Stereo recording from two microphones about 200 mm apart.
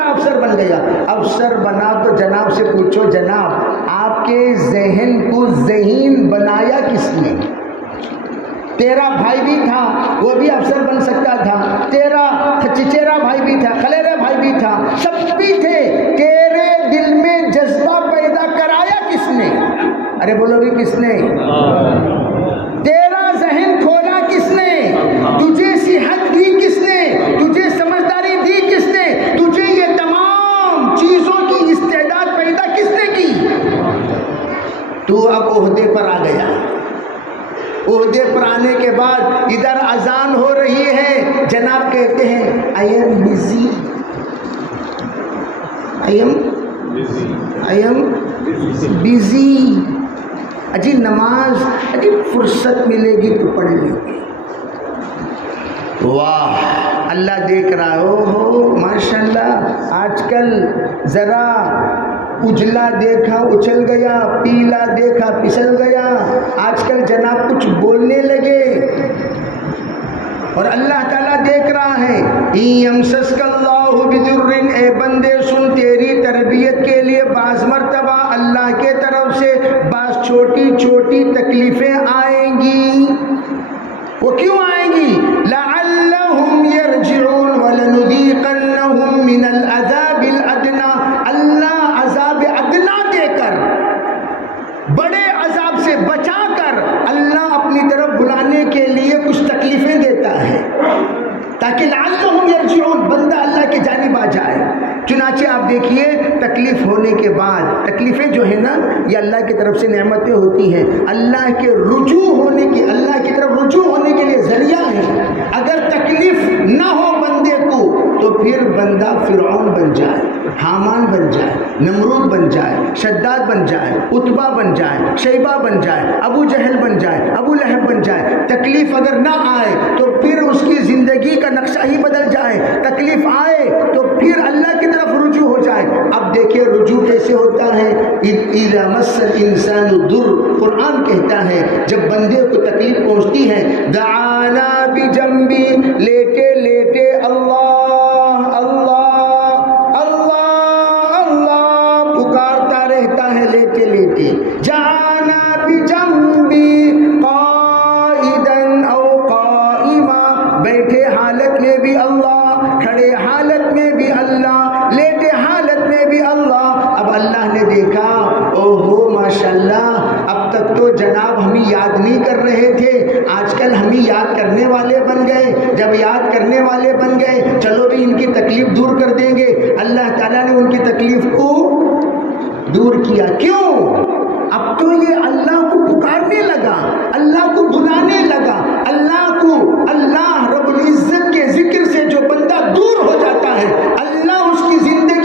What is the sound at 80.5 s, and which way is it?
A man's voice, 40° right (ahead or behind).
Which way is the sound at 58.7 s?
40° right (ahead or behind).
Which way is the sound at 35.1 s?
40° right (ahead or behind).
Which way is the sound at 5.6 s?
45° right (ahead or behind).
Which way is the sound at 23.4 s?
55° right (ahead or behind).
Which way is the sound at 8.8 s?
45° right (ahead or behind).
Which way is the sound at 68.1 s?
40° right (ahead or behind).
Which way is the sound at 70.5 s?
40° right (ahead or behind).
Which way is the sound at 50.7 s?
45° right (ahead or behind).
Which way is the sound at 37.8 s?
30° right (ahead or behind).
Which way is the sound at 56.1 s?
45° right (ahead or behind).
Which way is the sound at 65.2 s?
40° right (ahead or behind).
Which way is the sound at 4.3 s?
45° right (ahead or behind).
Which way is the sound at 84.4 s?
45° right (ahead or behind).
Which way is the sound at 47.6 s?
40° right (ahead or behind).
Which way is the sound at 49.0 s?
45° right (ahead or behind).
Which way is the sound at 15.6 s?
45° right (ahead or behind).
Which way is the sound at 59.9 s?
45° right (ahead or behind).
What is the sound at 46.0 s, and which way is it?
A man's voice, 40° right (ahead or behind).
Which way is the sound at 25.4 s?
40° right (ahead or behind).